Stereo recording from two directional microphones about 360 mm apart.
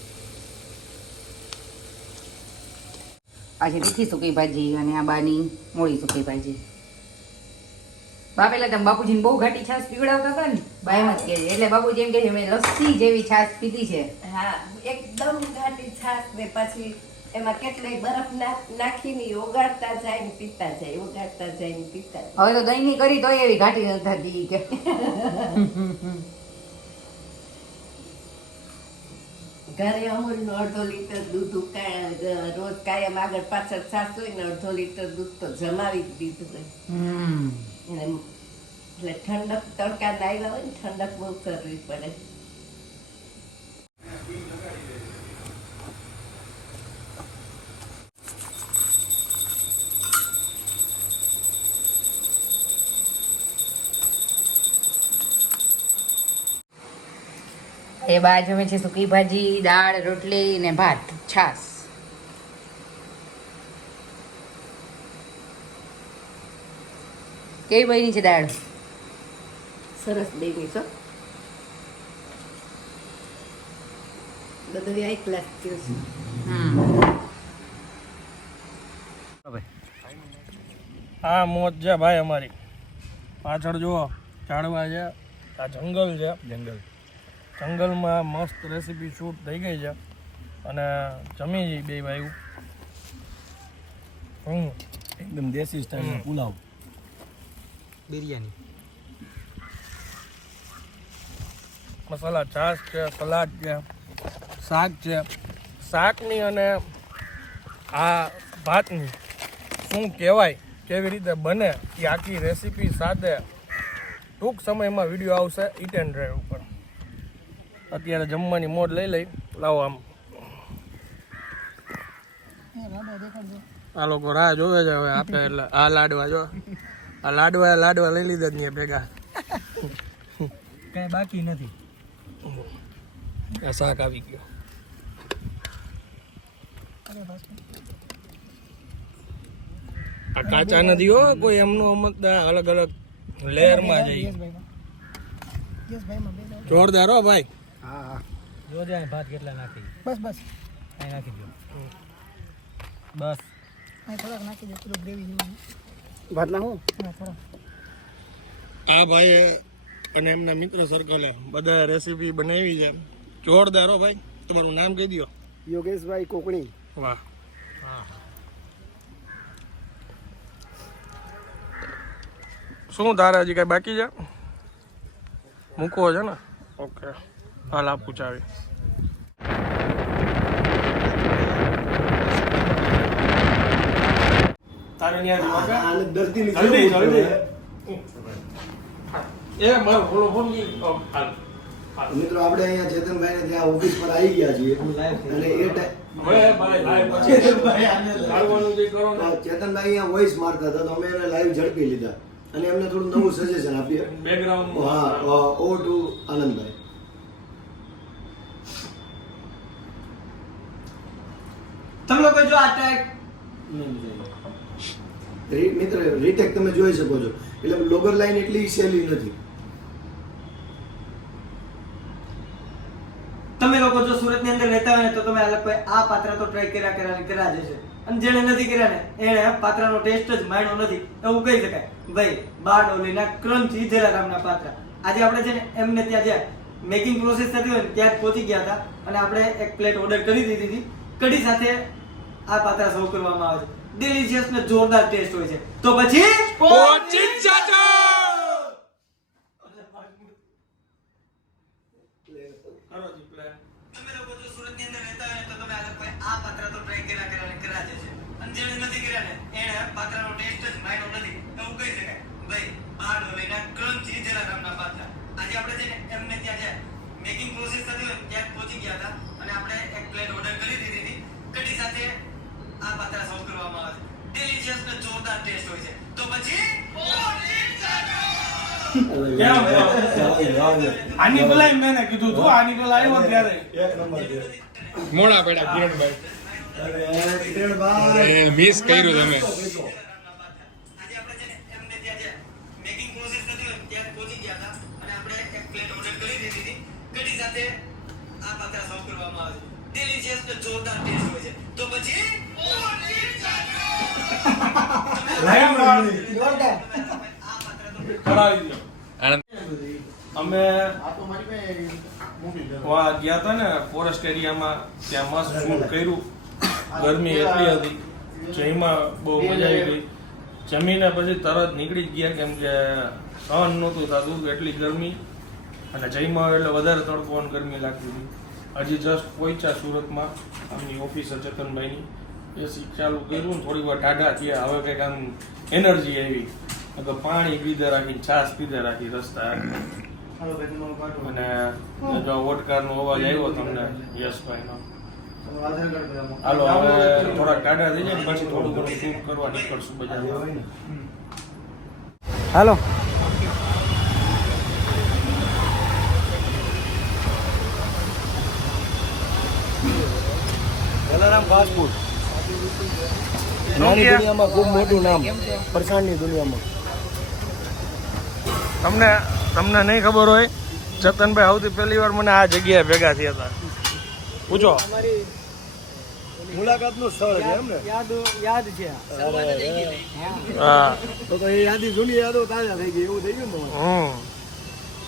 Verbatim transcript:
આ છે તીખી સૂકી ભાજી અને આ બાની મોળી સૂકી ભાજી. બા પેલા તમે બાપુજીને બહુ ઘાટી છાશ પીવડાવતા હતા ને, બા એમ જ કહે છે. એટલે બાપુજી એમ કહે છે મેં લસ્સી જેવી છાશ પીધી છે. હા, એકદમ ઘાટી છાશ ને પછી એમાં કેટલાય બરફ નાખીને ઓગાળતા જાય ને પીતા જાય, ઓગાળતા જાય ને પીતા જાય. હવે તો દહીં ની કરી તો એવી ઘાટી ન થતી કે ઘરે અમૂલ નું અડધો લીટર દૂધ રોજ કાયમ આગળ પાછળ છાશ હોય ને અડધો લીટર દૂધ તો જમાવી જ દીધું હોય. એટલે ઠંડક તડકા લાવ્યા હોય ને ઠંડક બહુ કરવી પડે. એ બા જમે છે સૂકી ભાજી, દાળ, રોટલી ને ભાત, છાશ. કેવી બની છે દાળ? સરસ બની છે. બધું એક ગ્લાસ પીઓ છે. હમ હા, મોજ છે ભાઈ અમારી. પાછળ જુઓ ઝાડવા છે, આ જંગલ છે. જંગલ જંગલમાં મસ્ત રેસીપી શૂટ થઈ ગઈ છે અને જમી બે ભાઈ. હમ એકદમ દેશી સ્ટાઈલ પુલાવ, બિરયાની, મસાલા છાશ છે, સલાડ છે, શાક છે. શાકની અને આ ભાતની શું કહેવાય, કેવી રીતે બને એ આખી રેસીપી સાથે ટૂંક સમયમાં વિડીયો આવશે ઈટ એન્ડ ડ્રાઈવ ઉપર. અત્યારે જમવાની મોડ લઈ લઈ. લાવો આમ આ લોકો રાહ જોવે છે હવે આપે એટલે. આ લાડવા જો, આ લાડવા લાડવા લઈ લીધા ને ભેગા, કઈ બાકી નથી. આ શાક આવી ગયો. આ કાચા નથી હો કોઈ, એમનું અમુક અલગ અલગ લેયરમાં જઈએ. જોરદાર હો ભાઈ. હા જો જાય ભાત કેટલા નાખી. બસ બસ અહીં નાખી દો. બસ અહીં થોડાક નાખી દો, કિલો ગ્રેવી જેવું ભાત નાખો. આ ભાઈ અને એમના મિત્ર સર્કલે બધા રેસીપી બનાવી છે. જોરદાર હો ભાઈ. તમારું નામ કહી દો. યોગેશભાઈ કોકણી. વાહ. હા શું તારે હજી કઈ બાકી છે? મૂકવો છે ને? ઓકે હાલ આપ પૂછાવી. તારે જલ્દી જલ્દી જલ્દી એ મારો ફોલો ફોન હાલ. મિત્રો આપણે અહીંયા ચેતનભાઈ ને ત્યાં ઓફિસ પર આવી ગયા છીએ અને એ ચેતનભાઈ અહીંયા વોઇસ મારતા હતા તો અમે એને લાઈવ ઝડપી લીધા અને એમને થોડું નવું સજેશન આપીએ બેકગ્રાઉન્ડ. હા, ઓ ટુ આનંદભાઈ. તમે લોકો જો આ ટેગ મિત્ર રીટેક તમે જોઈ શકો છો, એટલે લોગર લાઈન એટલી સહેલી નથી. તમે લોકો જો સુરત ની અંદર રહેતા હોય તો તમે આ લોકો આ પાત્રા તો ટ્રાય કર્યા કર્યા કર્યા જશે, અને જેને નથી કર્યા ને એને પાત્રાનો ટેસ્ટ જ માણ્યો નથી એવું કહી શકાય. ભાઈ બારડોલીના ક્રંચી જલારામના પાત્રા આજે આપણે છે ને એમને ત્યાં જ્યાં મેકિંગ પ્રોસેસ થતી હોય ને ત્યાં જ પહોંચી ગયા હતા, અને આપણે એક પ્લેટ ઓર્ડર કરી દીધી હતી. કઢી સાથે આ પાત્રા સર્વ કરવામાં આવે છે. ડિલિશિયસ ને જોરદાર ટેસ્ટ હોય છે. તો પછી પહોંચી જાજો. તમે લોકો જો સુરત ની અંદર રહેતા હોય તો તમે આ લોકો આ પાત્રા તો ટ્રાય કર્યા કર્યા કર્યા જશે, અને જેને નથી કર્યા ને એને પાત્રાનો ટેસ્ટ જ માણ્યો નથી એવું કહી શકાય. ભાઈ બારડોલીના ક્રંચી જલારામના પાત્રા આજે આપણે છે ને એમને ત્યાં જ્યાં મેકિંગ પ્રોસેસ થતી હોય ત્યાં પહોંચી ગયા હતા, અને આપણે એક પ્લેટ ઓર્ડર કરી દીધી હતી. કઢી સાથે આ પાત્રા સર્વ કરવામાં આવે છે. ડિલિશિયસ ને જોરદાર ટેસ્ટ હોય છે. તો પછી આની બોલાઈ મેં કીધું તો આની બોલ આવ્યો ત્યારે એક નંબર મોડા પેડા કિરણભાઈ અરે કિરણભાઈ મિસ કર્યું તમે. આજે આપણે છે ને એમને ત્યાં મેકિંગ પ્રોસેસ થતી હોય ત્યાં પહોંચી ગયા હતા, અને આપણે એક પ્લેટ ઓર્ડર કરી દીધી હતી. કઢી સાથે આ પાત્રા સર્વ કરવામાં આવે છે. ડિલિશિયસ ને જોરદાર ટેસ્ટ હોય છે. તો પછી અમે ગયા હતા ને ફોરેસ્ટ એરિયામાં, ત્યાં મસ્ત શૂટ કર્યું. ગરમી એટલી હતી, જઈમાં બહુ મજા આવી ગઈ. જમીને પછી તરત નીકળી જ ગયા, કેમ કે સહન નહોતું થતું એટલી ગરમી, અને જઈમાં એટલે વધારે તડકો અને ગરમી લાગતી હતી. હજી જસ્ટ પહોંચ્યા સુરતમાં આમની ઓફિસર ચેતનભાઈની, એસી ચાલુ કર્યું ને થોડી વાર ટાઢા થયા. હવે કંઈક આમ એનર્જી આવી, તો પાણી પીધે રાખી, છાશ પીધે રાખી રસ્તા. અને જો વોટકારનો અવાજ આવ્યો તમને યશભાઈનો. હાલો હવે થોડાક ટાઢા થઈ જાય ને પછી થોડું ઘણું શૂટ કરવા નીકળશું બજારમાં. હાલો જલારામ ફાસ્ટ ફૂડ નાની દુનિયામાં ખૂબ મોટું નામ, પરસાણની દુનિયામાં. તમને તમને નહીં ખબર હોય, ચેતનભાઈ સૌથી પહેલી વાર મને આ જગ્યાએ ભેગા થયા હતા. પૂછો મુલાકાતનું સ્થળ છે એમ ને? યાદ યાદ છે. હા તો તો એ યાદી જૂની યાદો તાજા થઈ ગઈ એવું થઈ ગયું ને. હમ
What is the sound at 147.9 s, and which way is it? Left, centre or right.
Vehicle, centre.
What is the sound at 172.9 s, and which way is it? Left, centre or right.
Speech, centre.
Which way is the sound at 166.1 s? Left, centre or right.
Centre.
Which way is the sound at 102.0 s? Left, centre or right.
Centre.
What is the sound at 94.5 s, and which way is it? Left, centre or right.
Speech, centre.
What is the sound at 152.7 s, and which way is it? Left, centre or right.
Run, centre.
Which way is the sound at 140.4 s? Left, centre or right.
Centre.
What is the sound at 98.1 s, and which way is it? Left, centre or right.
Speech, centre.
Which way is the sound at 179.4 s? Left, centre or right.
Centre.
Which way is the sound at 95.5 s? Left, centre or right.
Centre.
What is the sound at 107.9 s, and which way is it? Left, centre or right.
Speech, centre.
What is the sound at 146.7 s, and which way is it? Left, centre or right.
Speech, right.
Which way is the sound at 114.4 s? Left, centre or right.
Centre.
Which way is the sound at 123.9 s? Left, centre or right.
Centre.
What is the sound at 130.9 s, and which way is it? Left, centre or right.
Speech, left.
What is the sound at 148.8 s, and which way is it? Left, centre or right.
Speech, left.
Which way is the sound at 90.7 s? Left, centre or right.
Centre.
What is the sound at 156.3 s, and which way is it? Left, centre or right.
Speech, centre.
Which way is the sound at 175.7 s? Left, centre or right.
Centre.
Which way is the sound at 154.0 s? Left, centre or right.
Centre.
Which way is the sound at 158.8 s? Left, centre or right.
Centre.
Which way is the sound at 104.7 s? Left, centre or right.
Centre.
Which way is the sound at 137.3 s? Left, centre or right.
Centre.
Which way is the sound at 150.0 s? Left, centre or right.
Centre.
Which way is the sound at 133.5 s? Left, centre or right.
Centre.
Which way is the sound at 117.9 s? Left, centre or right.
Centre.